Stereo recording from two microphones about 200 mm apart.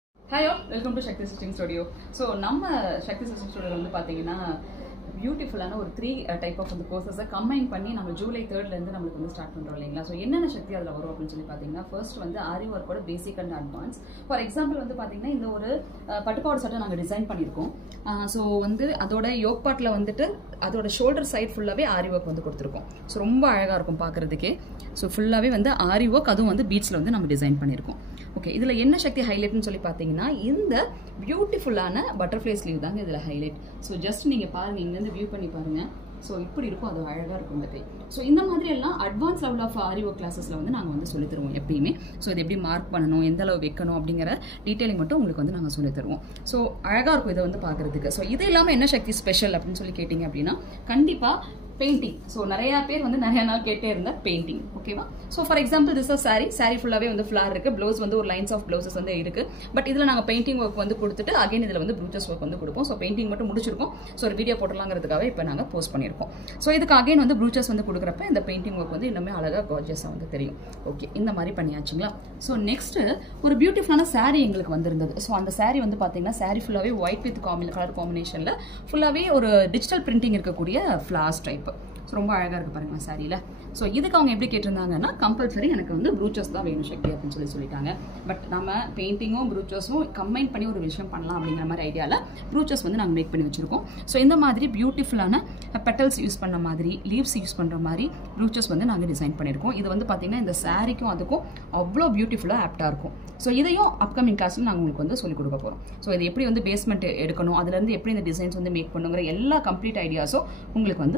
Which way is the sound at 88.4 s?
45° right (ahead or behind).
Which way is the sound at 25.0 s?
50° right (ahead or behind).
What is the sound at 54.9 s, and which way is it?
A woman's voice, 50° right (ahead or behind).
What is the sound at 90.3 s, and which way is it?
A woman's voice, 50° right (ahead or behind).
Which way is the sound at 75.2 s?
45° right (ahead or behind).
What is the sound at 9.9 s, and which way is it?
A woman's voice, 10° right (ahead or behind).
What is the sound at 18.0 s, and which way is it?
A woman's voice, 55° right (ahead or behind).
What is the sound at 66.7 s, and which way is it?
A woman's voice, 50° right (ahead or behind).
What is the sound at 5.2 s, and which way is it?
A woman's voice, 15° right (ahead or behind).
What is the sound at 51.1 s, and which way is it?
A woman's voice, 35° right (ahead or behind).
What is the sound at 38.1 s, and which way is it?
A woman's voice, 25° right (ahead or behind).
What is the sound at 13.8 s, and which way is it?
A woman's voice, 10° right (ahead or behind).